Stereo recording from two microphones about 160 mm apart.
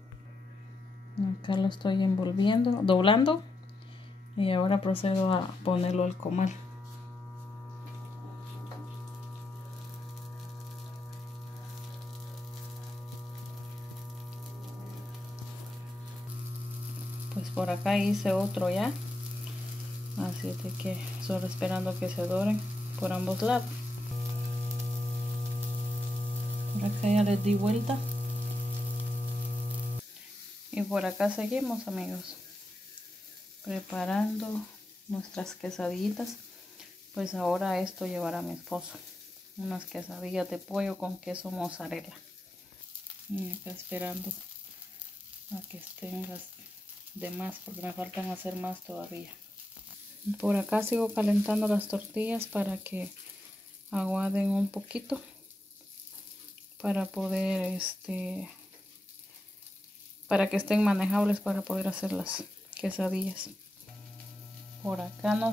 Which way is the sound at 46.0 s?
10° right (ahead or behind).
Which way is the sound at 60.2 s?
5° right (ahead or behind).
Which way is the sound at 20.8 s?
5° right (ahead or behind).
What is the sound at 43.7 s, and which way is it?
Speech, 10° right (ahead or behind).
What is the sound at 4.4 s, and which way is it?
Speech, 35° left (ahead or behind).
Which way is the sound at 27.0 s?
40° right (ahead or behind).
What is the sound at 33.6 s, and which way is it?
Speech, centre (ahead or behind).